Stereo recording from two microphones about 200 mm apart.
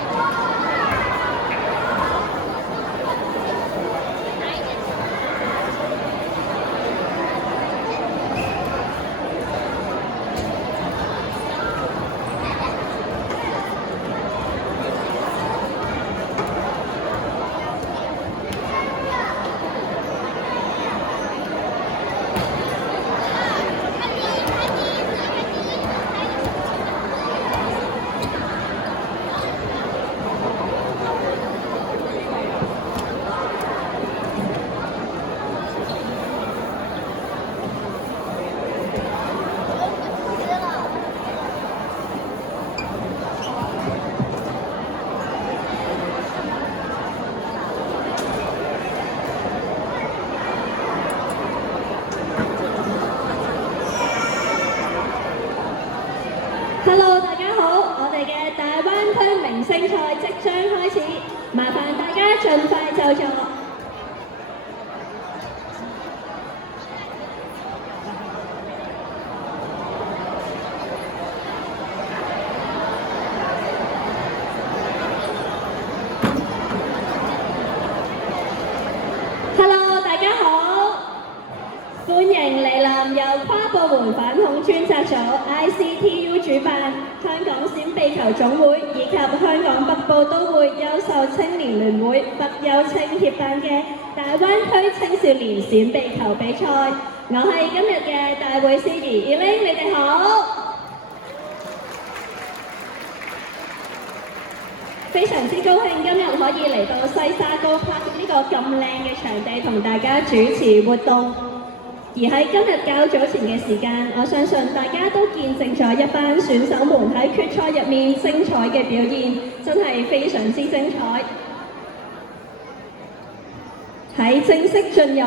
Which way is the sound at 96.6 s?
40° right (ahead or behind).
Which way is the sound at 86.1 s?
40° right (ahead or behind).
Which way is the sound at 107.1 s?
45° right (ahead or behind).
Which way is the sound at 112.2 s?
40° right (ahead or behind).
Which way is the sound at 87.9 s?
40° right (ahead or behind).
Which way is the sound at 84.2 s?
40° right (ahead or behind).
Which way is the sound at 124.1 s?
45° right (ahead or behind).